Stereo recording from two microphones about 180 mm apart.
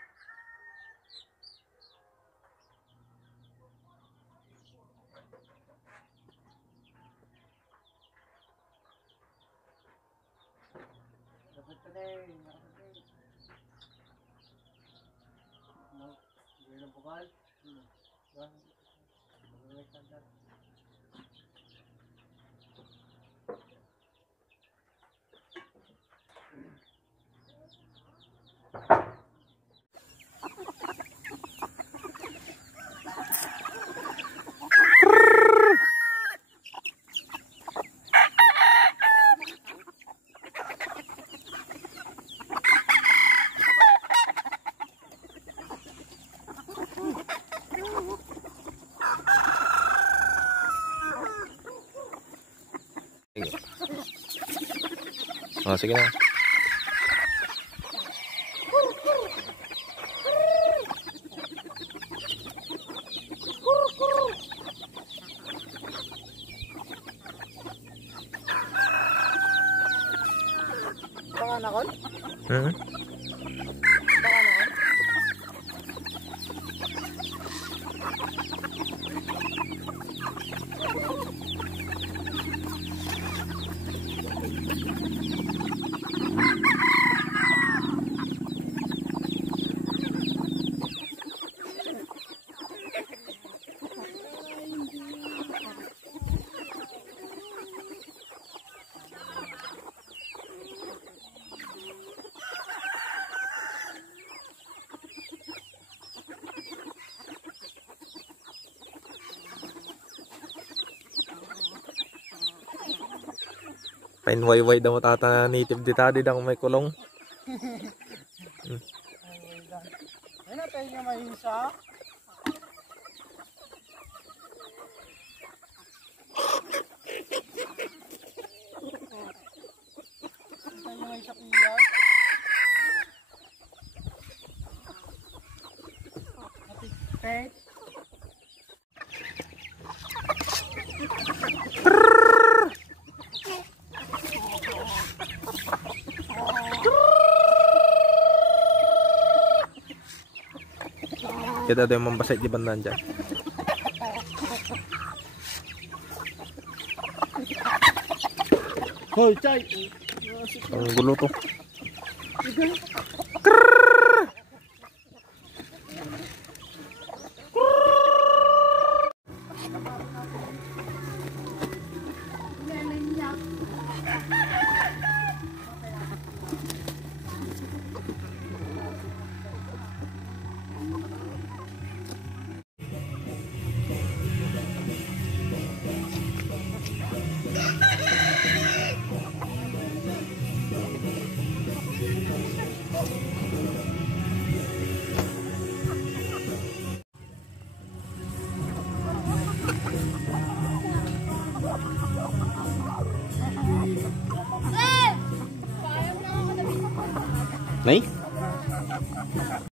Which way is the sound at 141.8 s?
15° left (ahead or behind).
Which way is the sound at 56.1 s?
70° left (ahead or behind).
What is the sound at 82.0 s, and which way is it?
Chicken, 40° left (ahead or behind).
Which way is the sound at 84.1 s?
40° left (ahead or behind).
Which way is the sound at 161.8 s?
20° left (ahead or behind).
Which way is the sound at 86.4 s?
20° left (ahead or behind).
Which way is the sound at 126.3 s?
35° left (ahead or behind).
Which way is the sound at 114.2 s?
20° left (ahead or behind).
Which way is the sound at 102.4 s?
20° right (ahead or behind).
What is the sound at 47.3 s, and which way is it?
Chicken, 5° right (ahead or behind).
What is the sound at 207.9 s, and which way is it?
Speech, 35° left (ahead or behind).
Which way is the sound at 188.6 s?
60° right (ahead or behind).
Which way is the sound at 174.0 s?
20° right (ahead or behind).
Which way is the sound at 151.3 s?
10° left (ahead or behind).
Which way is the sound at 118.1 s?
45° left (ahead or behind).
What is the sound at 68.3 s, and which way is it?
Chicken, 70° left (ahead or behind).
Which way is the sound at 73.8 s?
65° left (ahead or behind).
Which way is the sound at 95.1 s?
50° right (ahead or behind).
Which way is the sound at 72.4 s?
15° left (ahead or behind).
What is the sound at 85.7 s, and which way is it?
Chicken, 20° left (ahead or behind).